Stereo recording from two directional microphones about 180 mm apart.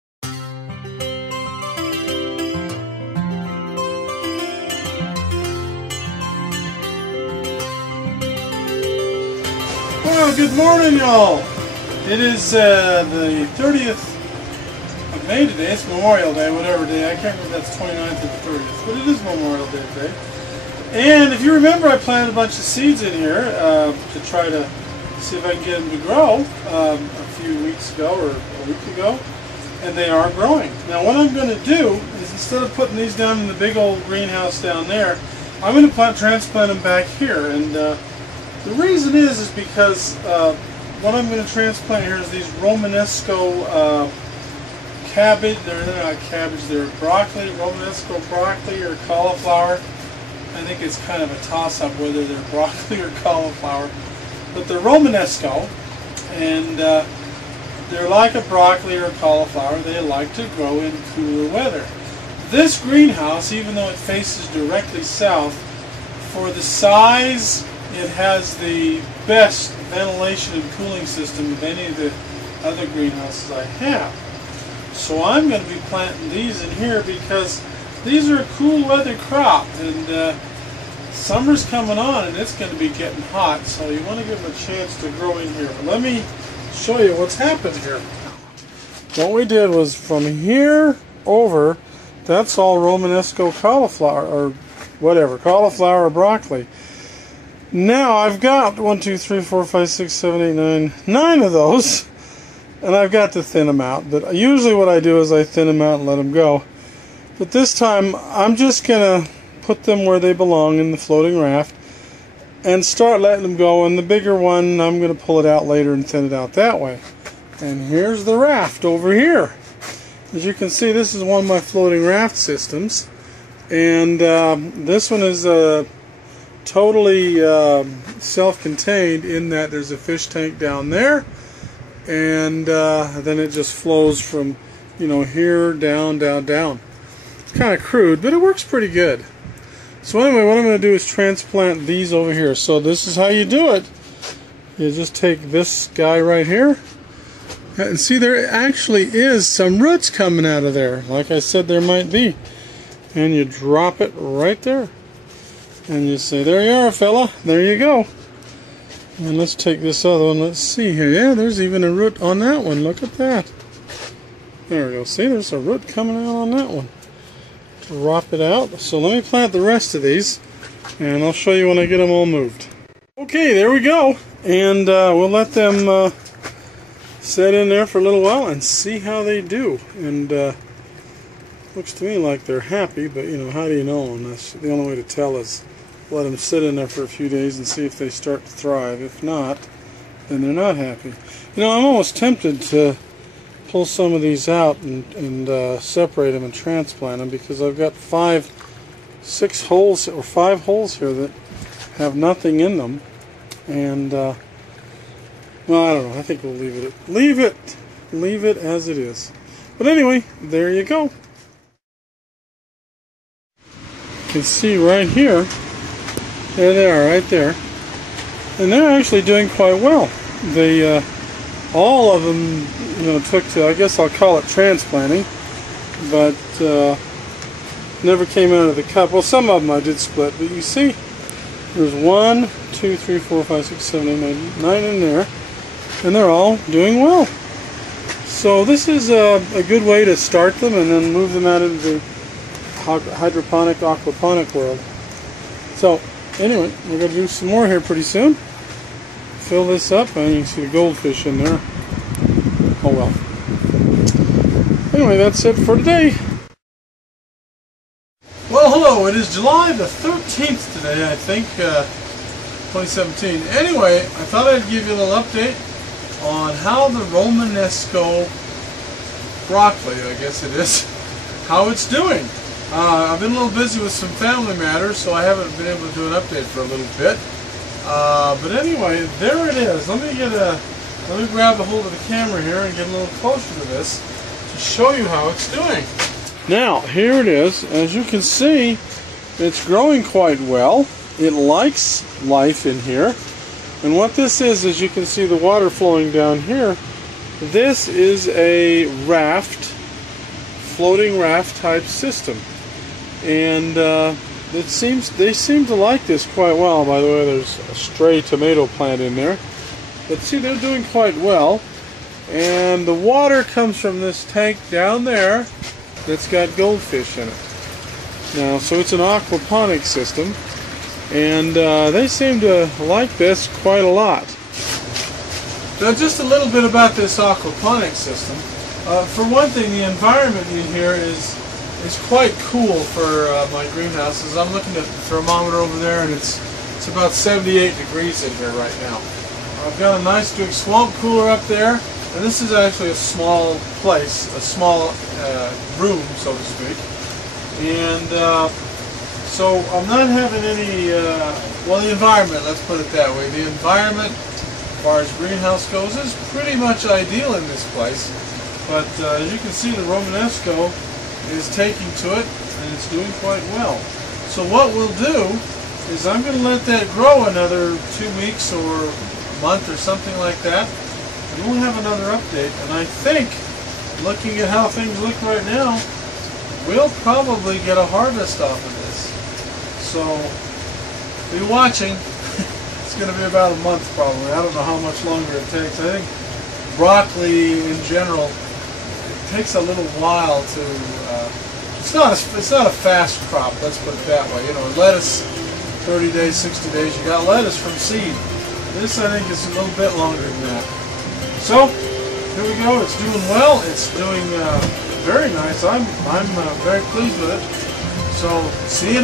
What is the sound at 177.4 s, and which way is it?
Speech, 5° right (ahead or behind).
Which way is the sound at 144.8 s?
15° right (ahead or behind).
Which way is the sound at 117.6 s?
20° right (ahead or behind).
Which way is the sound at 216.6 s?
10° right (ahead or behind).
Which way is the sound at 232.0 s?
10° right (ahead or behind).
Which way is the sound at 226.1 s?
5° right (ahead or behind).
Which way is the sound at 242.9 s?
10° right (ahead or behind).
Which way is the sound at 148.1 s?
20° right (ahead or behind).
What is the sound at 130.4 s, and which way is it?
Speech, 15° right (ahead or behind).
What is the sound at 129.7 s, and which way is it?
Speech, centre (ahead or behind).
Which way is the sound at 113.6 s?
5° right (ahead or behind).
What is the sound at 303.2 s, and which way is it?
Speech, 15° right (ahead or behind).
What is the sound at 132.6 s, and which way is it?
Speech, 5° right (ahead or behind).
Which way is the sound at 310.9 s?
20° right (ahead or behind).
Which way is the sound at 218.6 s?
5° right (ahead or behind).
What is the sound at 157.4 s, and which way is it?
Speech, 15° right (ahead or behind).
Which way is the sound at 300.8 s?
15° right (ahead or behind).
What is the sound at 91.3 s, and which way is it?
Speech, 15° right (ahead or behind).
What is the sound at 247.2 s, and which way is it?
Speech, 15° right (ahead or behind).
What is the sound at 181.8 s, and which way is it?
Speech, 5° right (ahead or behind).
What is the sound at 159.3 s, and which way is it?
Speech, 30° right (ahead or behind).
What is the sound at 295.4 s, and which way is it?
Speech, 10° right (ahead or behind).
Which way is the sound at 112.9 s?
5° right (ahead or behind).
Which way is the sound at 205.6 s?
10° right (ahead or behind).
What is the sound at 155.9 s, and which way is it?
Speech, 20° right (ahead or behind).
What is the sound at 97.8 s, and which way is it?
Speech, 5° right (ahead or behind).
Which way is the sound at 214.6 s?
5° right (ahead or behind).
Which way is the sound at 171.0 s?
10° right (ahead or behind).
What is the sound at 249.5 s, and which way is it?
Speech, 10° right (ahead or behind).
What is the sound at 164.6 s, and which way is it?
Speech, 20° right (ahead or behind).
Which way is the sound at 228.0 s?
5° right (ahead or behind).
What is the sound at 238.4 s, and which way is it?
Speech, 5° right (ahead or behind).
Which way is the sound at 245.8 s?
25° right (ahead or behind).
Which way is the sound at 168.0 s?
20° right (ahead or behind).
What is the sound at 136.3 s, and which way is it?
Speech, 15° right (ahead or behind).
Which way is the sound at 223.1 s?
15° right (ahead or behind).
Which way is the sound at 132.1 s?
15° right (ahead or behind).